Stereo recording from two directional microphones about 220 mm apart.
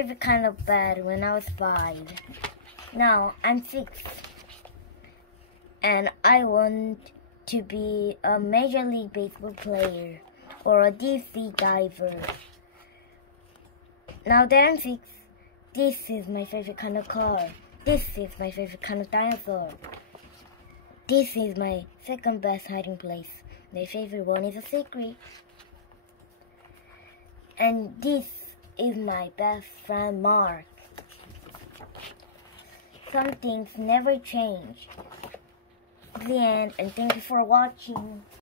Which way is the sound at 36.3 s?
45° left (ahead or behind).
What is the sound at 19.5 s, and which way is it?
A woman's voice, 50° left (ahead or behind).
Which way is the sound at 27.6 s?
45° left (ahead or behind).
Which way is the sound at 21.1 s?
45° left (ahead or behind).